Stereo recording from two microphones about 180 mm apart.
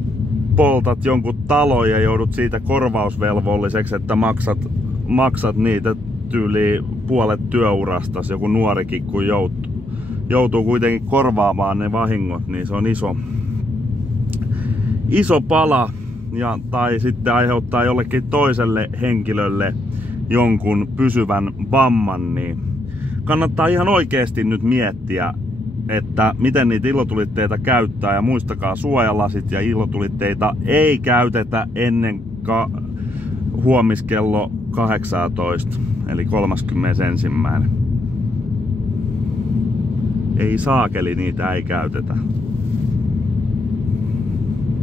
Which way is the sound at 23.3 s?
10° right (ahead or behind).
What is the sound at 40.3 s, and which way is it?
Speech, 10° right (ahead or behind).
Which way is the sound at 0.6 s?
10° right (ahead or behind).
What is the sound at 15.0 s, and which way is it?
Speech, 10° right (ahead or behind).